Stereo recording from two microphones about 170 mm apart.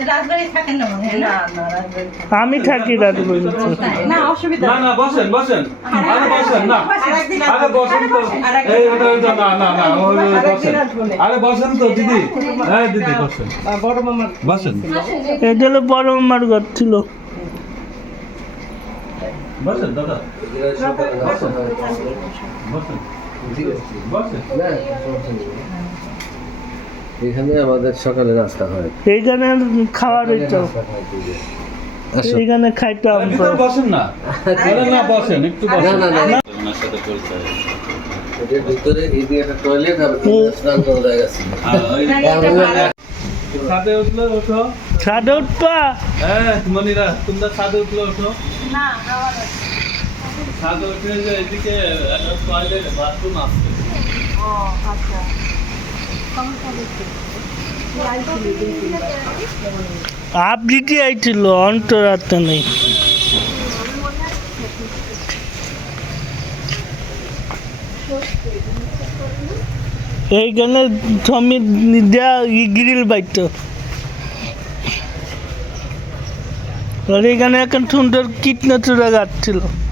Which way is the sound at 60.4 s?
15° left (ahead or behind).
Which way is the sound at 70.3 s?
35° left (ahead or behind).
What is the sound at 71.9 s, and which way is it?
A man's voice, 20° left (ahead or behind).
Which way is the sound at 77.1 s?
5° left (ahead or behind).